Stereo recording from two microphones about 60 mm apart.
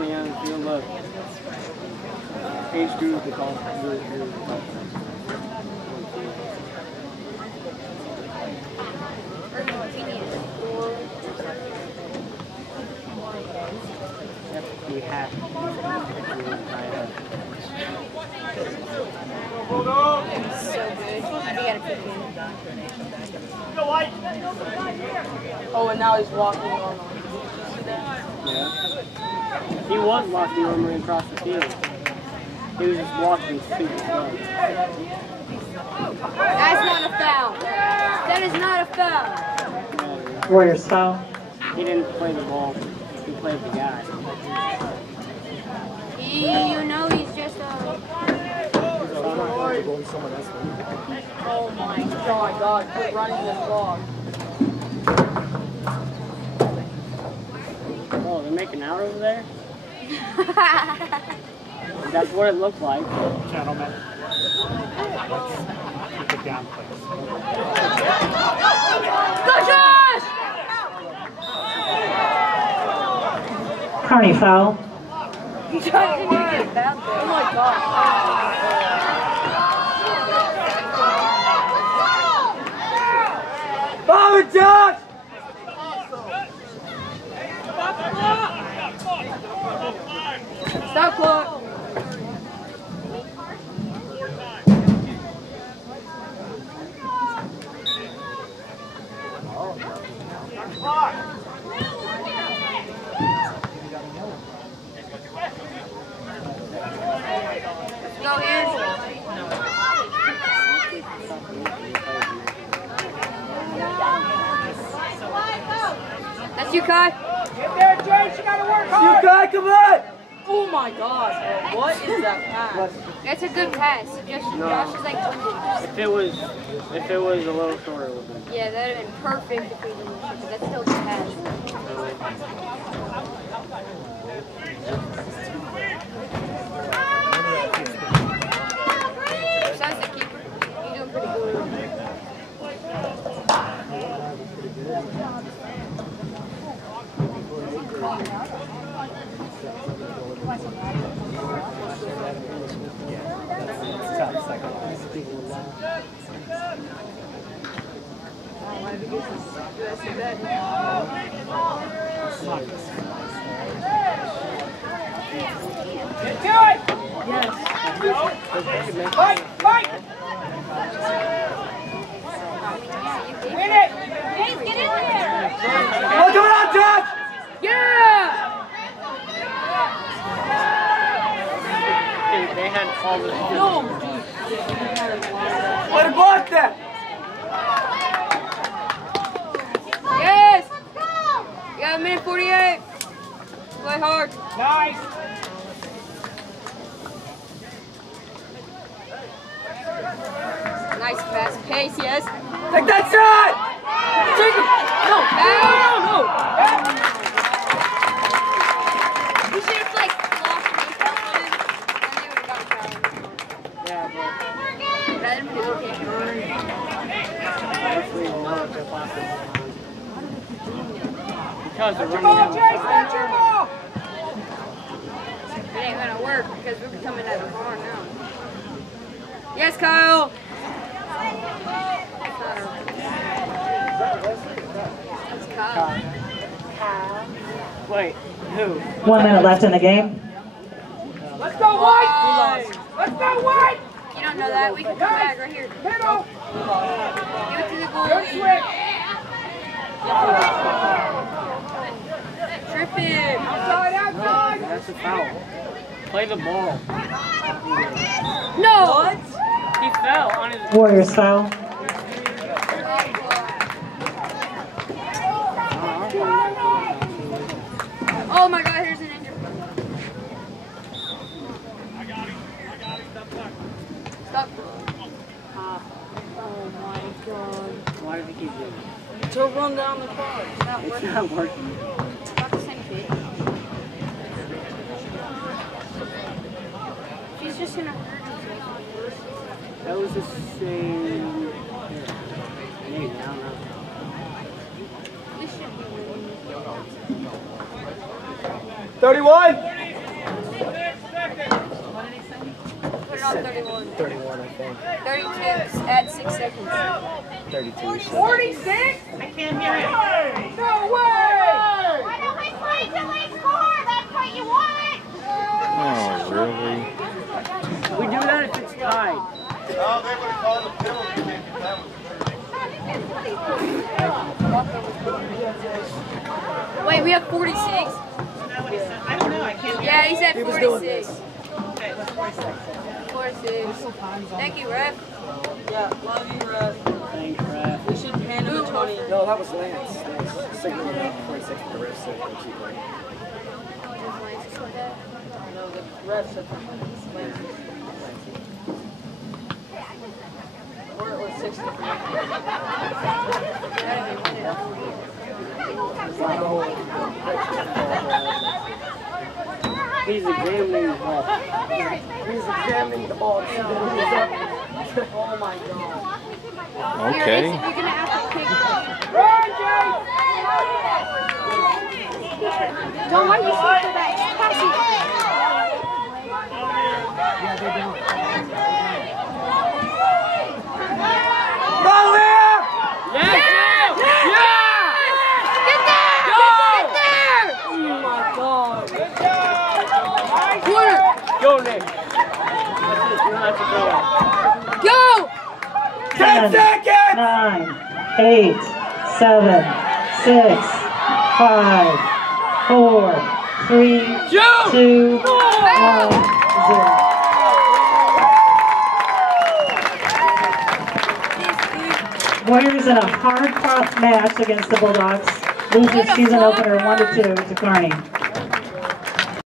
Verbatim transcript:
Yeah, feel the age group, the confidence, your, your confidence. Yep, we have to hold on. So good. I got a fifteen. Go White. Oh, and now he's walking on. Yeah. He was walking normally across the field. He was just walking super slow. That's not a foul. That is not a foul. Warriors foul. He didn't play the ball. He played the guy. He, you know, he's just a... Oh my god, God, quit running this ball. Oh, they're making out over there? That's what it looked like. Gentlemen. Keep it down, please. Go, Josh! Carney foul. You tried to get fouled there. Oh my god. Follow Josh! Stop clock! Go here. That's you, Kai. Get there, James. You gotta work hard. You, Kai, come on. Oh my gosh, bro. What is that pass? That's a good pass. Just, no. Josh is like twinges. If it was, if it was a little shorter, it would have been. Yeah, that would have been perfect if we didn't shoot, but that's still a good pass. Besides the keeper, you're doing pretty good. Get to it! Yes. Fight! Fight! Win it! James, get in there! Oh, come on, Josh! Yeah! Dude, they had all the... No! Let it block that! Yes! You got a minute forty-eight. Play hard. Nice! Nice fast pace, yes. Take that shot! Take it! No! No! No! We should have like lost the and they would have got a foul. Yeah, but that didn't do okay. Because they're running out. Chase, that's your ball! It ain't gonna work because we're coming out of the barn now. Yes, Kyle. That's Kyle. Kyle. Wait, who? One minute left in the game. Let's go White! Let's go White! You don't know that. We can come back right here. Middle. Give it to the goalie. Trip him. Outside, outside. That's a foul. Play the ball. No. What? He fell on his. Warriors foul. Oh my God! Here's an injury. I got him. I got him. Stop. Stop. Uh, oh my God. Why do we keep doing it? To run down the clock. It's not working. It's not working. It's not the same kid. She's just gonna hurt herself. That was the same. Maybe, I don't know. This should be winning. thirty-one! What did he say? Put it on thirty-one. thirty-one, I think. thirty-two, add six seconds. thirty-two. forty-six? I can't hear it. No way! Why don't we play till they score? That's what you want! Oh, really? We do that if it's tied. Oh, they would have called a penalty if that was true. Wait, we have forty-six? I don't know, I can't. Yeah, he said forty-six. Okay, let's forty-six. forty-six. Thank you, ref. Yeah, love you, ref. Thanks, ref. We should hand him to Tony. No, that was Lance. Lance signaling out forty-six for the ref said that she played. No, the ref said Lance. Or it was sixty. He's examining the ball. He's examining the ball. Oh my God. Okay. You're gonna have to pick Don't why you shoot for that. Yeah, they don't. Go, Nick. Go! Ten seconds! Nine, eight, seven, six, five, four, three, Joe! two, one, zero. Warriors in a hard-fought match against the Bulldogs. Lose your season opener one to two to Kearney.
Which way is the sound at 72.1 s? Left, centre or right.
Centre.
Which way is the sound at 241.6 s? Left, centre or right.
Right.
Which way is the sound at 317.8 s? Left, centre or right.
Right.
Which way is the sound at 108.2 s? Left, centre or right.
Right.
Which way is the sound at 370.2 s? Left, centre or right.
Centre.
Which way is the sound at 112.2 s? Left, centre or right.
Right.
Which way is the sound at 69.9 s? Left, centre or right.
Right.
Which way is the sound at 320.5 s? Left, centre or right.
Centre.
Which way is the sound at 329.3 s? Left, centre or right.
Centre.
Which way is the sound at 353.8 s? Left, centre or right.
Right.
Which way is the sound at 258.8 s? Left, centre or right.
Right.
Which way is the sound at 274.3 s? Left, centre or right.
Right.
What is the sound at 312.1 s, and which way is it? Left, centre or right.
Children playing, centre.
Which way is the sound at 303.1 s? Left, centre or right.
Right.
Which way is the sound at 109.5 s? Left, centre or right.
Left.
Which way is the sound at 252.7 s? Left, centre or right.
Right.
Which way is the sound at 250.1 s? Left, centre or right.
Right.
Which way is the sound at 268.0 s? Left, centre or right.
Right.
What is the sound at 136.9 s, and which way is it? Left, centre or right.
Run, right.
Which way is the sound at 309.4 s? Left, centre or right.
Centre.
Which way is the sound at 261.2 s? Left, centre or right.
Left.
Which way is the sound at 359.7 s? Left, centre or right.
Centre.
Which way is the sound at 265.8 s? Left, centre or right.
Right.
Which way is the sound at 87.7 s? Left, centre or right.
Centre.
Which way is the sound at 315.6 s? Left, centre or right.
Centre.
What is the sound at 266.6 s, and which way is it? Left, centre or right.
Children playing, right.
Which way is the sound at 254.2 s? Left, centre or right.
Centre.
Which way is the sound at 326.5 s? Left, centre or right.
Right.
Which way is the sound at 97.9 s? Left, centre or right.
Centre.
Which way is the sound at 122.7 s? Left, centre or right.
Centre.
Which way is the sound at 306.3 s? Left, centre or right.
Centre.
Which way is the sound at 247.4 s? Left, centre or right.
Right.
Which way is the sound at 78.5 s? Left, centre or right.
Centre.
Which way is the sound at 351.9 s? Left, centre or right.
Centre.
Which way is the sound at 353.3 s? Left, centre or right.
Centre.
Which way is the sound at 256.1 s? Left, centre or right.
Right.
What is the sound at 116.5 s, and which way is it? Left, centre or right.
Speech, right.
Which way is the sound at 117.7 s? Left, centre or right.
Right.